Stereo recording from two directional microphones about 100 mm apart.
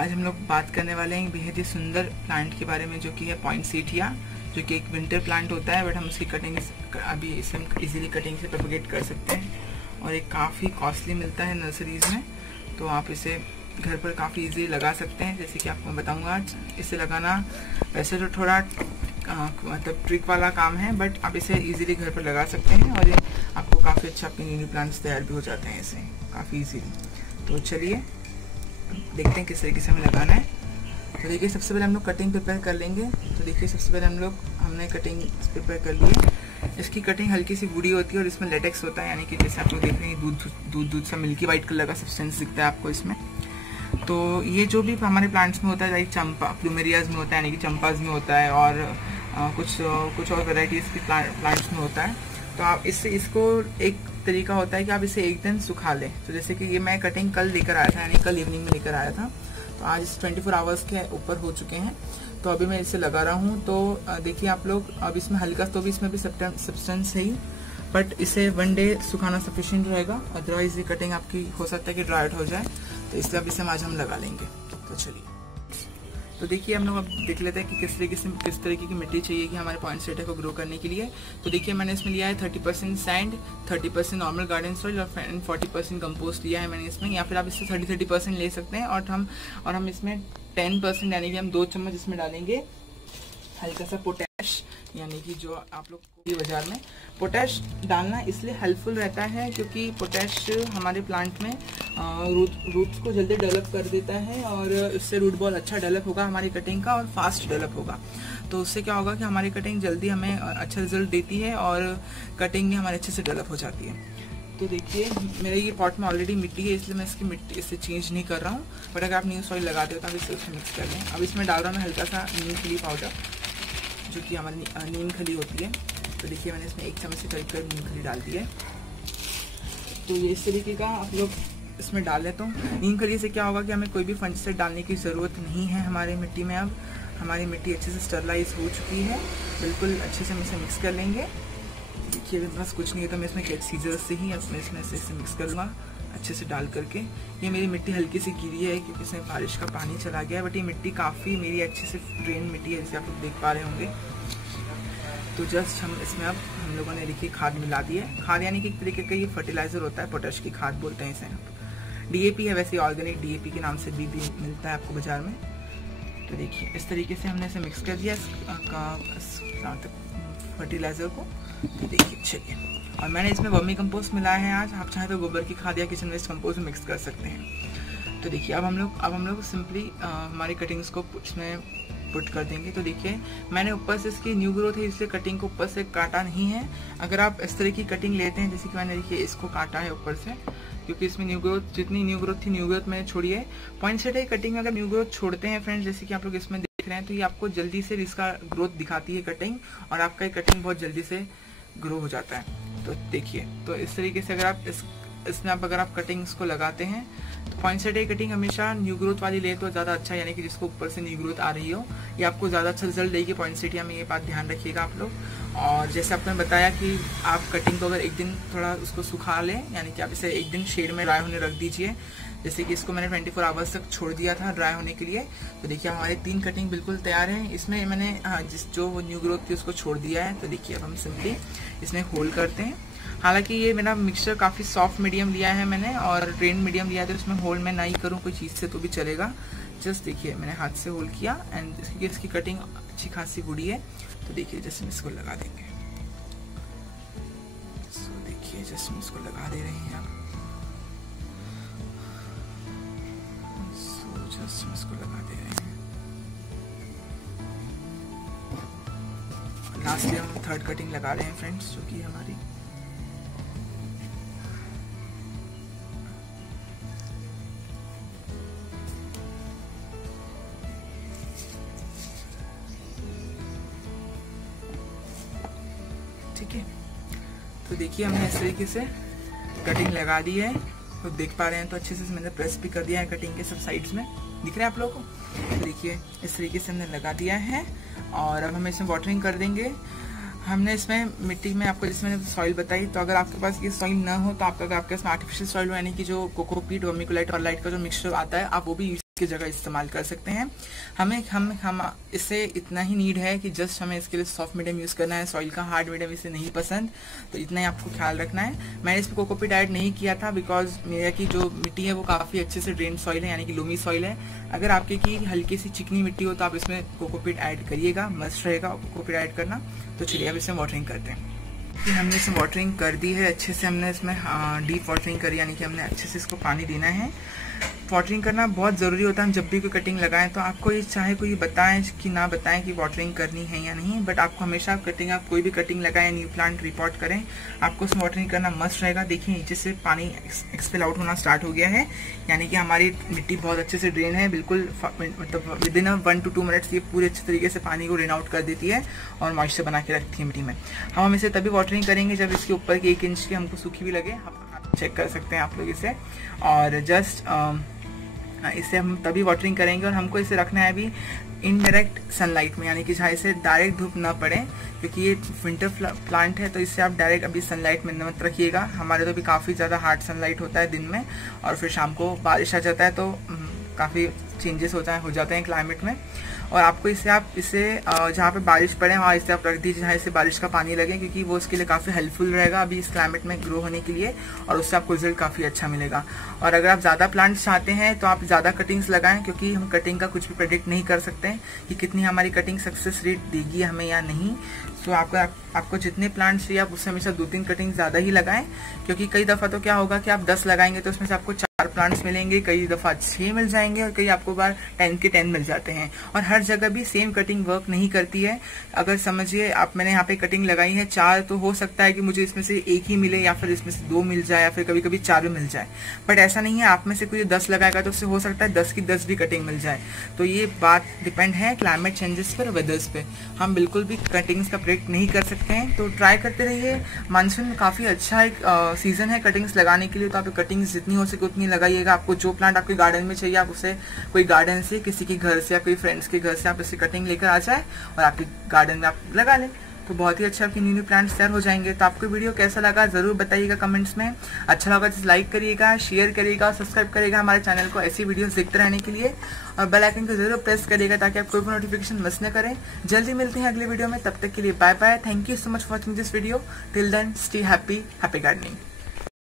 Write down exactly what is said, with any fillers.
आज हम लोग बात करने वाले हैं बेहद ही सुंदर प्लांट के बारे में, जो कि है पॉइंसेटिया, जो कि एक विंटर प्लांट होता है, बट हम उसकी कटिंग अभी इसे हम इजीली कटिंग से प्रोपगेट कर सकते हैं और एक काफ़ी कॉस्टली मिलता है नर्सरीज में। तो आप इसे घर पर काफ़ी इजीली लगा सकते हैं, जैसे कि आपको बताऊंगा आज। इसे लगाना वैसे तो थोड़ा मतलब ट्रिक वाला काम है, बट आप इसे इजीली घर पर लगा सकते हैं और ये आपको काफ़ी अच्छा आपके न्यू प्लांट्स तैयार भी हो जाते हैं इसे काफ़ी इजीली। तो चलिए देखते हैं किस तरीके से हमें लगाना है। तो देखिए सबसे पहले हम लोग कटिंग प्रिपेयर कर लेंगे। तो देखिए सबसे पहले हम लोग हमने कटिंग प्रिपेयर कर ली है। इसकी कटिंग हल्की सी वुडी होती है और इसमें लेटेक्स होता है, यानी कि जैसे आप लोग देख रहे हैं दूध दूध दूध सा मिल्की वाइट कलर का सब्सटेंस दिखता है आपको इसमें। तो ये जो भी हमारे प्लांट्स में होता है, लाइक चंपा प्लूमेरियाज में होता है, यानी कि चंपाज में होता है, और आ, कुछ कुछ और वेराइटीज़ भी प्लांट्स में होता है। तो आप इससे इसको एक तरीका होता है कि आप इसे एक दिन सुखा लें। तो जैसे कि ये मैं कटिंग कल लेकर आया था, यानी कल इवनिंग में लेकर आया था, तो आज चौबीस आवर्स के ऊपर हो चुके हैं। तो अभी मैं इसे लगा रहा हूँ। तो देखिए आप लोग, अब इसमें हल्का तो भी इसमें भी सब्सटेंस है ही, बट इसे वन डे सुखाना सफिशिएंट रहेगा, अदरवाइज ये कटिंग आपकी हो सकता है कि ड्राई आउट हो जाए। तो इसलिए अब इसे आज हम लगा लेंगे। तो चलिए, तो देखिए हम लोग अब देख लेते हैं कि किस तरीके से किस तरीके की मिट्टी चाहिए कि हमारे पॉइंसेटिया को ग्रो करने के लिए। तो देखिए मैंने इसमें लिया है thirty percent sand, thirty percent normal garden soil और फोर्टी परसेंट कंपोस्ट लिया है मैंने इसमें, या फिर आप इससे थर्टी थर्टी परसेंट ले सकते हैं। और हम और हम इसमें टेन परसेंट यानी कि हम दो चम्मच इसमें डालेंगे हल्का सा पोटैश, यानी कि जो आप लोग को बाजार में पोटैश डालना इसलिए हेल्पफुल रहता है क्योंकि पोटैश हमारे प्लांट में रूट रूट्स को जल्दी डेवलप कर देता है और इससे रूट बॉल अच्छा डेवलप होगा हमारी कटिंग का और फास्ट डेवलप होगा। तो उससे क्या होगा कि हमारी कटिंग जल्दी हमें अच्छा रिजल्ट देती है और कटिंग भी हमारे अच्छे से डेवलप हो जाती है। तो देखिए मेरे ये पॉट में ऑलरेडी मिट्टी है, इसलिए मैं इसकी मिट्टी इससे चेंज नहीं कर रहा हूँ, बट अगर आप न्यू सॉइल लगाते हो तो आप इसे उसमें मिक्स कर लें। अब इसमें डाल रहा हूँ मैं हल्का सा नीम खली पाउडर, जो कि हमारी नीम खली होती है। तो देखिए मैंने इसमें एक चम्मच से करीब करीब नीम खली डाल दी है। तो ये इस तरीके का आप लोग इसमें डाल लें। तो नीम खली से क्या होगा कि हमें कोई भी फंगिसाइड डालने की ज़रूरत नहीं है हमारी मिट्टी में। अब हमारी मिट्टी अच्छे से स्टरलाइज हो चुकी है, बिल्कुल अच्छे से हम इसे मिक्स कर लेंगे। देखिए मेरे पास कुछ नहीं है तो मैं इसमें सीजर्स से ही मैं इसमें से इसे मिक्स कर लूँगा अच्छे से डाल करके। ये मेरी मिट्टी हल्की सी गिरी है क्योंकि इसमें बारिश का पानी चला गया है, बट ये मिट्टी काफ़ी मेरी अच्छे से ड्रेन मिट्टी है, जैसे आप लोग देख पा रहे होंगे। तो जस्ट हम इसमें अब हम लोगों ने देखिए खाद मिला दी है। खाद यानी कि एक तरीके का ये फर्टिलाइजर होता है, पोटैश की खाद बोलते हैं इसे। डीएपी है वैसे, ऑर्गेनिक डीएपी के नाम से भी, भी मिलता है आपको बाजार में। तो देखिए इस तरीके से हमने इसे मिक्स कर दिया फर्टिलाइजर को। तो देखिए चलिए, और मैंने इसमें वर्मी कंपोस्ट मिलाया है आज। आप चाहे तो गोबर की खाद या किचन वेस्ट कंपोस्ट में मिक्स कर सकते हैं। तो देखिए अब हम लोग अब हम लोग सिंपली हमारी कटिंग्स को इसमें पुट कर देंगे। तो देखिए मैंने ऊपर से इसकी न्यू ग्रोथ है इसलिए कटिंग को ऊपर से काटा नहीं है। अगर आप इस तरह की कटिंग लेते हैं, जैसे कि मैंने देखिए इसको काटा है ऊपर से, क्योंकि इसमें न्यू ग्रोथ जितनी न्यू ग्रोथ थी न्यू ग्रोथ मैंने छोड़ी है। पॉइंसेटिया कटिंग में अगर न्यू ग्रोथ छोड़ते हैं फ्रेंड्स, जैसे कि आप लोग इसमें देख रहे हैं, तो ये आपको जल्दी से इसका ग्रोथ दिखाती है कटिंग, और आपका कटिंग बहुत जल्दी से ग्रो हो जाता है। तो देखिए, तो इस तरीके से अगर आप इस इसमें आप अगर आप कटिंग्स को लगाते हैं तो पॉइंसेटिया कटिंग हमेशा न्यू ग्रोथ वाली ले तो ज़्यादा अच्छा, यानी कि जिसको ऊपर से न्यू ग्रोथ आ रही हो, ये आपको ज़्यादा अच्छा रिजल्ट देगी पॉइंसेटिया में। ये बात ध्यान रखिएगा आप लोग। और जैसे आपने बताया कि आप कटिंग को अगर एक दिन थोड़ा उसको सुखा लें, यानी कि आप इसे एक दिन शेड में ड्राई होने रख दीजिए। जैसे कि इसको मैंने ट्वेंटी फोर आवर्स तक छोड़ दिया था ड्राई होने के लिए। तो देखिए हमारे तीन कटिंग बिल्कुल तैयार हैं। इसमें मैंने हाँ जिस जो न्यू ग्रोथ थी उसको छोड़ दिया है। तो देखिए अब हम सिंपली इसमें होल्ड करते हैं। हालांकि ये मेरा मिक्सचर काफ़ी सॉफ्ट मीडियम लिया है मैंने, और ड्रेन मीडियम लिया था, इसमें होल्ड मैं नहीं करूँ कोई चीज़ से तो भी चलेगा। जस्ट देखिए मैंने हाथ से होल्ड किया, एंड इसकी इसकी कटिंग अच्छी खासी गुड़ी है। तो देखिए जैसे हम इसको लगा देंगे। सो देखिए जैसे इसको लगा दे रहे हैं आप। सो जस्ट इसको लगा दे रहे हैं। लास्टली हम थर्ड कटिंग लगा रहे हैं फ्रेंड्स, जो कि हमारी ठीक है। तो देखिए हमने इस तरीके से कटिंग लगा दी है, तो देख पा रहे हैं तो अच्छे से मैंने प्रेस भी कर दिया है कटिंग के सब साइड्स में, दिख रहा है आप लोगों को। तो देखिए इस तरीके से हमने लगा दिया है और अब हम इसमें वाटरिंग कर देंगे। हमने इसमें मिट्टी में आपको जैसे मैंने सॉइल बताई, तो अगर आपके पास ये सॉइल ना हो तो आपका अगर आपके पास आर्टिफिशियल सॉइल यानी कि जो कोकोपीट वर्मिकुलाइट और लाइट का जो मिक्सचर आता है आप वो भी इसकी जगह इस्तेमाल कर सकते हैं। हमें हम हम इससे इतना ही नीड है कि जस्ट हमें इसके लिए सॉफ्ट मीडियम यूज करना है, सॉइल का हार्ड मीडियम इसे नहीं पसंद, तो इतना ही आपको ख्याल रखना है। मैंने इसमें कोकोपीट ऐड नहीं किया था बिकॉज मेरा की जो मिट्टी है वो काफी अच्छे से ड्रेन सॉइल है यानी कि लोमी सॉइल है। अगर आपके की हल्की सी चिकनी मिट्टी हो तो आप इसमें कोकोपीट ऐड करिएगा, मस्ट रहेगा कोकोपीट ऐड करना। तो चलिए अब इसमें वाटरिंग करते हैं। हमने इसमें वाटरिंग कर दी है अच्छे से, हमने इसमें डीप वाटरिंग करी यानी कि हमने अच्छे से इसको पानी देना है। वाटरिंग करना बहुत ज़रूरी होता है, हम जब भी कोई कटिंग लगाएं तो आपको ये चाहे कोई बताएं कि ना बताएं कि वाटरिंग करनी है या नहीं, बट आपको हमेशा कटिंग आप कोई भी कटिंग लगाएं, न्यू प्लांट रिपोर्ट करें, आपको उसमें वाटरिंग करना मस्ट रहेगा। देखिए नीचे से पानी एक्सपेल आउट होना स्टार्ट हो गया है, यानी कि हमारी मिट्टी बहुत अच्छे से ड्रेन है, बिल्कुल मतलब with in one two two minutes ये पूरे अच्छे तरीके से पानी को ड्रेन आउट कर देती है और मॉइस्चर बना के रखती है मिट्टी में। हम हम इसे तभी वाटरिंग करेंगे जब इसके ऊपर के एक इंच की हमको सूखी भी लगे, आप चेक कर सकते हैं आप लोग इसे। और जस्ट इसे हम तभी वाटरिंग करेंगे और हमको इसे रखना है अभी इनडायरेक्ट सनलाइट में, यानी कि जहाँ इसे डायरेक्ट धूप ना पड़े, क्योंकि ये विंटर प्लांट है तो इससे आप डायरेक्ट अभी सनलाइट में मत रखिएगा। हमारे तो भी काफ़ी ज़्यादा हार्ड सनलाइट होता है दिन में और फिर शाम को बारिश आ जाता है तो काफ़ी चेंजेस होता है हो जाते हैं क्लाइमेट में। और आपको इसे आप इसे जहाँ पे बारिश पड़े वहाँ इसे आप रख दीजिए जहाँ इसे बारिश का पानी लगे, क्योंकि वो उसके लिए काफ़ी हेल्पफुल रहेगा अभी इस क्लाइमेट में ग्रो होने के लिए और उससे आपको रिजल्ट काफ़ी अच्छा मिलेगा। और अगर आप ज़्यादा प्लांट्स चाहते हैं तो आप ज़्यादा कटिंग्स लगाएं, क्योंकि हम कटिंग का कुछ भी प्रेडिक्ट नहीं कर सकते हैं कि कितनी हमारी कटिंग सक्सेस रेट देगी हमें या नहीं। तो आपको आप, आपको जितने प्लांट्स चाहिए आप उससे हमेशा दो तीन कटिंग ज़्यादा ही लगाएं, क्योंकि कई दफ़ा तो क्या होगा कि आप दस लगाएंगे तो उसमें से आपको चार प्लांट्स मिलेंगे, कई दफ़ा छः मिल जाएंगे और कई आपको बार टेन के टेन मिल जाते हैं। और हर जगह भी सेम कटिंग वर्क नहीं करती है। अगर समझिए आप मैंने यहाँ पे कटिंग लगाई है चार, तो हो सकता है कि मुझे इसमें से एक ही मिले या फिर इसमें से दो मिल जाए या फिर कभी कभी चार भी मिल जाए, बट ऐसा नहीं है। आप में से कोई दस लगाएगा तो उससे हो सकता है दस की दस भी कटिंग मिल जाए। तो ये बात डिपेंड है क्लाइमेट चेंजेस पर, वेदर्स पे। हम बिल्कुल भी कटिंग्स का प्रेडिक्ट नहीं कर सकते हैं, तो ट्राई करते रहिए। मानसून काफ़ी अच्छा एक सीजन है कटिंग्स लगाने के लिए, तो आप कटिंग्स जितनी हो सके उतनी लगाइएगा। आपको जो प्लांट आपके गार्डन में चाहिए आप उसे कोई गार्डन से, किसी के घर से या कोई फ्रेंड्स के घर से आप इसे कटिंग लेकर आ जाए और आपके गार्डन में आप लगा लें, तो बहुत ही अच्छा आपके न्यू न्यू प्लांट्स तैयार हो जाएंगे। तो आपको वीडियो कैसा लगा जरूर बताइएगा कमेंट्स में। अच्छा लगा तो लाइक करिएगा, शेयर करिएगा, सब्सक्राइब करिएगा हमारे चैनल को ऐसी वीडियोस देखते रहने के लिए, और बेल आइकन को जरूर प्रेस करिएगा ताकि आप कोई भी नोटिफिकेशन मिस न करें। जल्दी मिलते हैं अगले वीडियो में, तब तक के लिए bye bye. Thank you so much for watching this video. Till then stay happy, happy gardening.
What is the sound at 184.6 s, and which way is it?
Speech, 15° right (ahead or behind).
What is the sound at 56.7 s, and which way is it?
Speech, 25° right (ahead or behind).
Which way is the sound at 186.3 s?
40° right (ahead or behind).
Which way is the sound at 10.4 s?
15° right (ahead or behind).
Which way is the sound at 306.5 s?
Centre (ahead or behind).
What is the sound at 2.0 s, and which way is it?
Speech, 35° right (ahead or behind).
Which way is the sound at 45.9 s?
30° right (ahead or behind).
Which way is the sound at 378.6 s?
25° right (ahead or behind).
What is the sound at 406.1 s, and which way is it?
Speech, 15° right (ahead or behind).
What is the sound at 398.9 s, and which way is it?
Speech, centre (ahead or behind).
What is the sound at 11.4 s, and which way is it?
Speech, 30° right (ahead or behind).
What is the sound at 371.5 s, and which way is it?
Speech, centre (ahead or behind).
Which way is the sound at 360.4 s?
5° right (ahead or behind).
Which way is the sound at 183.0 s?
10° right (ahead or behind).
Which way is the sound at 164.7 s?
10° right (ahead or behind).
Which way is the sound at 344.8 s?
10° left (ahead or behind).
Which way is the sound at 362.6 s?
20° right (ahead or behind).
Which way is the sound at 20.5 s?
50° right (ahead or behind).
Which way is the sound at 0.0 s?
45° right (ahead or behind).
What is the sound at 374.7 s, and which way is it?
Speech, 5° right (ahead or behind).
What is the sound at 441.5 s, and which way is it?
A woman's voice, 50° right (ahead or behind).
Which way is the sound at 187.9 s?
20° right (ahead or behind).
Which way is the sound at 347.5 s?
Centre (ahead or behind).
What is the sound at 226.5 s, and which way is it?
Speech, 45° right (ahead or behind).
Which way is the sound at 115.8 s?
5° right (ahead or behind).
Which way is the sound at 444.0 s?
50° right (ahead or behind).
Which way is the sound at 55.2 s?
10° right (ahead or behind).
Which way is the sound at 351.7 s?
10° right (ahead or behind).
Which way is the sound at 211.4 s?
15° right (ahead or behind).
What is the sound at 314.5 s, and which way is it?
Speech, 25° right (ahead or behind).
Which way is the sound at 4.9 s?
35° right (ahead or behind).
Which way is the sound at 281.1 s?
Centre (ahead or behind).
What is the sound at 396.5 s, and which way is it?
Speech, 10° right (ahead or behind).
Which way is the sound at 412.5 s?
30° right (ahead or behind).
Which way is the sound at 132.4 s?
25° right (ahead or behind).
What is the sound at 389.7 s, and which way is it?
Speech, 20° right (ahead or behind).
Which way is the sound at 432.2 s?
20° right (ahead or behind).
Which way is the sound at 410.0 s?
20° right (ahead or behind).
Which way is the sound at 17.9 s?
5° right (ahead or behind).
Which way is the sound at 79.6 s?
5° right (ahead or behind).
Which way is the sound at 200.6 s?
10° right (ahead or behind).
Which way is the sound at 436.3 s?
45° right (ahead or behind).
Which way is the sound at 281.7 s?
15° left (ahead or behind).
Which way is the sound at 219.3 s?
5° right (ahead or behind).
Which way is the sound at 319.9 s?
15° right (ahead or behind).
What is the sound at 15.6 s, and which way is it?
Speech, 15° right (ahead or behind).